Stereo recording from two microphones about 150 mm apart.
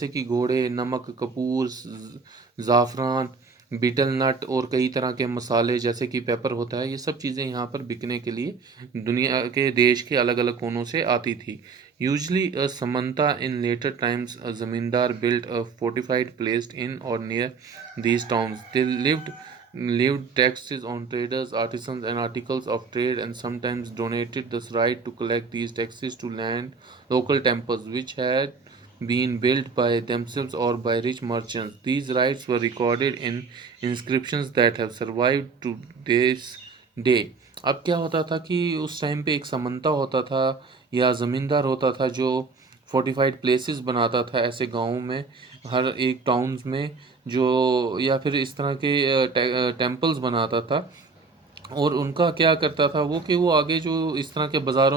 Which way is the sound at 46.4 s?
20° right (ahead or behind).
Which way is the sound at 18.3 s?
30° right (ahead or behind).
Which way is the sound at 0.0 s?
25° right (ahead or behind).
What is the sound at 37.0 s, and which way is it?
Speech, 30° right (ahead or behind).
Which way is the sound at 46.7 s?
30° right (ahead or behind).